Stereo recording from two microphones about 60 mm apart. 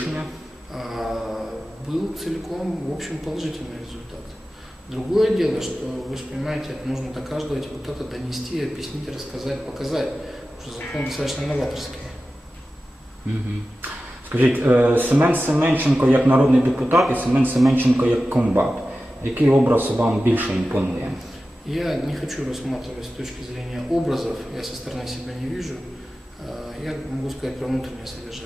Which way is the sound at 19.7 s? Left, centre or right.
Right.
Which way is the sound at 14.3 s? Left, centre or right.
Right.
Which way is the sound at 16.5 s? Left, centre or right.
Centre.